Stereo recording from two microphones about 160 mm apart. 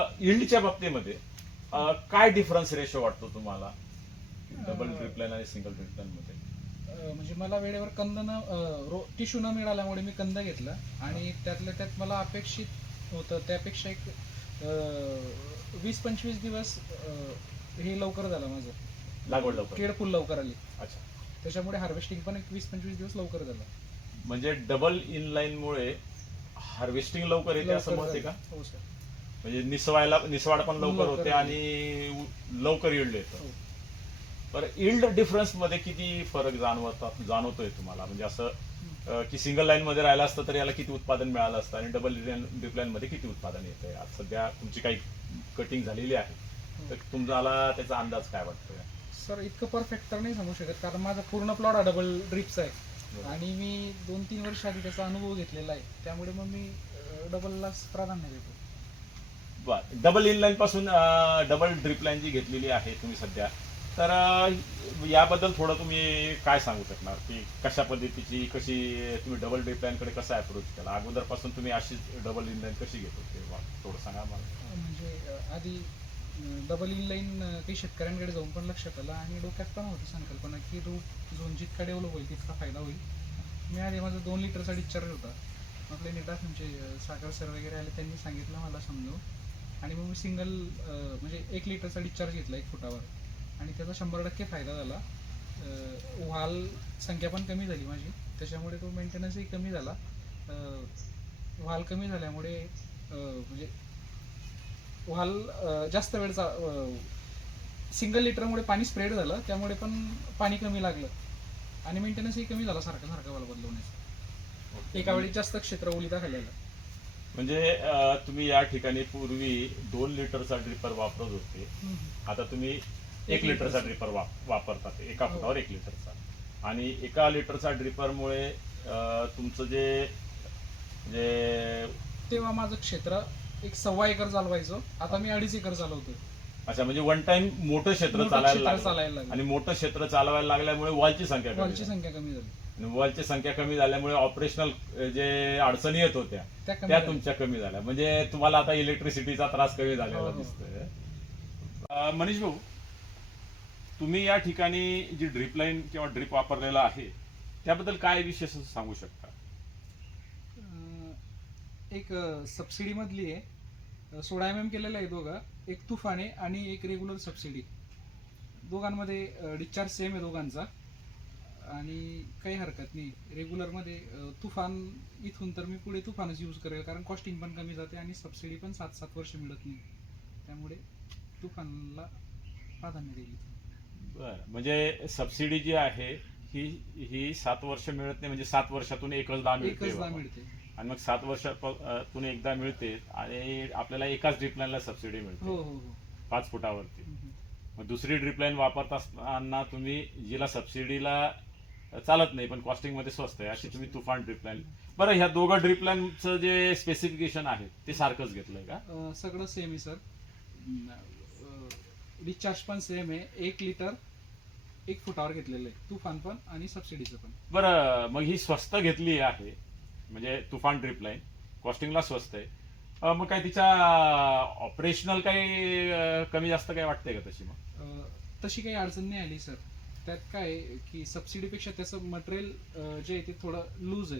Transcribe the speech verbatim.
यील्डच्या बाबतीमध्ये काय difference ratio वाटतो तुम्हाला डबल ट्रिप्लाइन आणि सिंगल ट्रिप्लाइन मध्ये? म्हणजे मला वेळेवर कंद न टिश्यू न मिळाल्यामुळे मी कंद घेतला आणि त्यातल्या त्यात मला अपेक्षित होतं त्यापेक्षा एक वीस पंचवीस दिवस हे लवकर झालं माझं लागवड, लवकर केड फुल लवकर आली. अच्छा, त्याच्यामुळे हार्वेस्टिंग पण एक वीस पंचवीस दिवस लवकर झालं. म्हणजे डबल इन लाईन मुळे हार्वेस्टिंग लवकर येते असं म्हणते का? हो सर. म्हणजे निसवायला निसवाड पण लवकर होते आणि लवकर यील्ड येतं. बरं, यील्ड डिफरन्स मध्ये किती फरक जाणवतात जाणवतोय तुम्हाला? म्हणजे असं की सिंगल लाईन मध्ये राहिलं असतं तर याला किती उत्पादन मिळालं असतं आणि डबल ट्रिप्लाइन मध्ये किती उत्पादन येतंय? आज सध्या तुमची काही कटिंग झालेली आहे तर तुम्हाला त्याचा अंदाज काय वाटतोय? सर इतकं परफेक्ट तर नाही सांगू शकत कारण माझा पूर्ण प्लॉट हा डबल ड्रिप्स आहे आणि मी दोन तीन वर्ष आधी त्याचा अनुभव घेतलेला आहे, त्यामुळे मग मी डबललाच प्राधान्य देतो. बर, डबल इन लाईन पासून डबल ड्रिप्लाइन जी घेतलेली आहे तुम्ही सध्या, तर याबद्दल थोडं तुम्ही काय सांगू शकणार की कशा पद्धतीची कशी तुम्ही डबल ड्रिप्लाइन कडे कसा अप्रोच केला? अगोदरपासून तुम्ही अशीच डबल इन लाईन कशी घेत होते थोडं सांगा मला. म्हणजे आधी डबल इन लाईन काही शेतकऱ्यांकडे जाऊन पण लक्षात आलं आणि डोक्यात पण होती संकल्पना की रूट झोन जितका डेव्हलप होईल तितका फायदा होईल. मी आधी माझा दोन लिटरचा डिस्चार्ज होता, आपले नेटास म्हणजे सागर सर वगैरे आले त्यांनी सांगितलं मला समजून आणि मग मी सिंगल म्हणजे एक लिटरचा डिस्चार्ज घेतला एक फुटावर आणि त्याचा शंभर टक्के फायदा झाला. वाल संख्या पण कमी झाली माझी, त्याच्यामुळे तो मेंटेनन्सही कमी झाला. वाल कमी झाल्यामुळे म्हणजे वाल जास्त वेळचा सिंगल लिटरमुळे पाणी स्प्रेड झालं, त्यामुळे पण पाणी कमी लागलं आणि मेंटेनन्सही कमी झाला सारखं सारखं वाल बदलवण्याचं. एका वेळी जास्त क्षेत्र ओलिता खाल्लेलं. म्हणजे तुम्ही या ठिकाणी पूर्वी दोन लिटरचा ड्रिपर वापरत होते, आता तुम्ही एक लिटरचा ड्रिपर वापरतात एका फुटावर एक लिटरचा. आणि एका लिटरचा ड्रिपरमुळे तुमचं जे म्हणजे तेव्हा माझं क्षेत्र एक सव्वा एकर चालवायचं, आता मी अडीच एकर चालवतो. अच्छा, म्हणजे वन टाइम मोठं क्षेत्र चालायला लागलं आणि मोठं क्षेत्र चालवायला लागल्यामुळे वॉलची संख्या वॉलची संख्या कमी झाली आणि वॉलची संख्या कमी झाल्यामुळे ऑपरेशनल जे अडचणी येत होत्या त्या तुमच्या कमी झाल्या. म्हणजे तुम्हाला आता इलेक्ट्रिसिटीचा त्रास कमी झालेला दिसतोय. मनीष भाऊ, तुम्ही या ठिकाणी जी ड्रिपलाइन किंवा ड्रिप वापरलेला आहे त्याबद्दल काय विशेष सांगू शकता? एक सबसिडी मधली आहे, सोळा एम एम केलेला आहे दोघा, एक तुफाने आणि एक रेग्युलर सबसिडी. दोघांमध्ये डिस्चार्ज सेम आहे दोघांचा आणि काही हरकत नाही. रेग्युलरमध्ये तुफान इथून तर मी पुढे तुफानच यूज करेल कारण कॉस्टिंग पण कमी जाते आणि सबसिडी पण सात सात वर्ष मिळत नाही, त्यामुळे तुफानला प्राधान्य देईल. बरं, म्हणजे सबसिडी जी आहे ही ही सात वर्ष मिळत नाही, म्हणजे सात वर्षातून एकचदा मिळते आणि मग सात वर्षातून एकदा मिळते आणि आपल्याला एकाच ड्रिपलाइनला सबसिडी मिळते. हो हो पाच फुटावरती. मग दुसरी ड्रिपलाइन वापरत असताना तुम्ही जिला सबसिडीला चालत नाही पण कॉस्टिंग मध्ये स्वस्त आहे अशी तुम्ही तुफान ड्रिपलाइन. बरं, ह्या दोघं ड्रिपलाइनचं जे स्पेसिफिकेशन आहे ते सारखंच घेतलंय का? सगळं सेम आहे सर. डिस्चार्ज पण सेम आहे, एक लिटर एक फुटावर घेतलेलं आहे तुफान पण आणि सबसिडीचं पण. बरं, मग ही स्वस्त घेतली आहे म्हणजे तुफान ड्रिपलाइन कॉस्टिंगला स्वस्त आहे, मग काय तिच्या ऑपरेशनल काही कमी जास्त काही वाटतंय का तशी? मग तशी काही अडचण नाही आली सर. त्यात काय की सबसिडीपेक्षा त्याचं मटेरियल जे आहे ते थोडं लूज आहे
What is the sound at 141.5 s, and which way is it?
A man's voice, 10° left (ahead or behind).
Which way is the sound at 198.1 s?
10° right (ahead or behind).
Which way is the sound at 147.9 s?
10° right (ahead or behind).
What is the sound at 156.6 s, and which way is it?
A man's voice, 20° left (ahead or behind).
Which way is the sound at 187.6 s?
15° right (ahead or behind).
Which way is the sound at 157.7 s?
5° right (ahead or behind).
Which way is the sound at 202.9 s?
10° right (ahead or behind).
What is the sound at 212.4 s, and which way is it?
Speech, 50° left (ahead or behind).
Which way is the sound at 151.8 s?
Centre (ahead or behind).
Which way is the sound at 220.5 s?
10° right (ahead or behind).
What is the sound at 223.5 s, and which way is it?
Speech, centre (ahead or behind).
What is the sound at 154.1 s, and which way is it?
A man's voice, 5° right (ahead or behind).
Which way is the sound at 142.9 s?
10° right (ahead or behind).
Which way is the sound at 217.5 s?
15° right (ahead or behind).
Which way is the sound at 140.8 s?
10° right (ahead or behind).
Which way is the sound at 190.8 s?
15° right (ahead or behind).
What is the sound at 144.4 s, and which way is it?
Speech, 10° right (ahead or behind).